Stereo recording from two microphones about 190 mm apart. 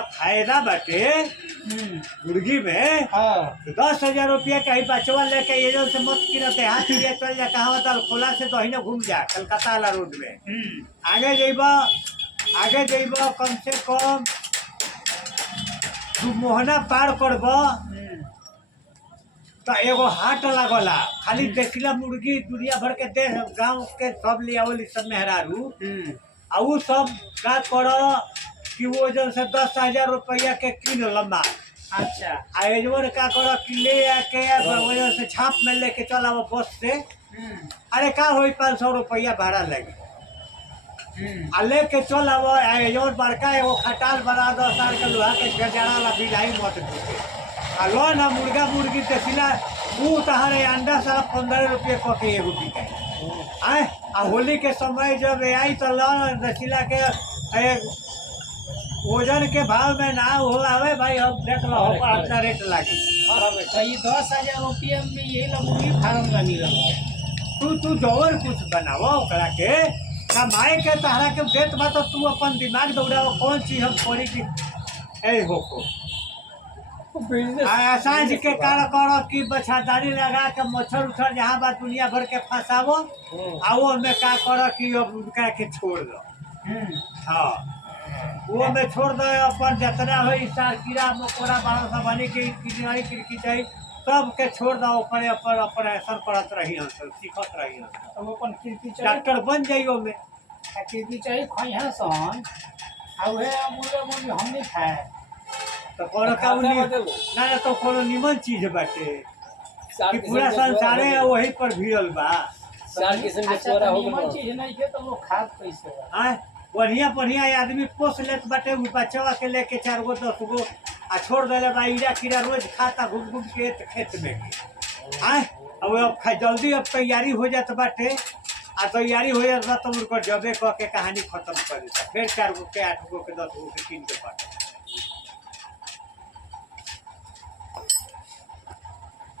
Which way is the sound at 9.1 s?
20° left (ahead or behind).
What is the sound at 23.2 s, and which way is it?
A man's voice, 25° left (ahead or behind).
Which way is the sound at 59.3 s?
20° left (ahead or behind).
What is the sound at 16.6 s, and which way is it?
Speech, 20° left (ahead or behind).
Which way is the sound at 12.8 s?
15° left (ahead or behind).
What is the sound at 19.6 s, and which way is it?
Speech, 20° left (ahead or behind).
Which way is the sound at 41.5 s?
20° left (ahead or behind).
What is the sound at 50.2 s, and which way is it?
A man's voice, 20° left (ahead or behind).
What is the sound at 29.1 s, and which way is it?
A man's voice, 20° left (ahead or behind).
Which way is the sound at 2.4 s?
20° left (ahead or behind).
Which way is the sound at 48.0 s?
20° left (ahead or behind).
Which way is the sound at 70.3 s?
20° left (ahead or behind).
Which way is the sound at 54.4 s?
20° left (ahead or behind).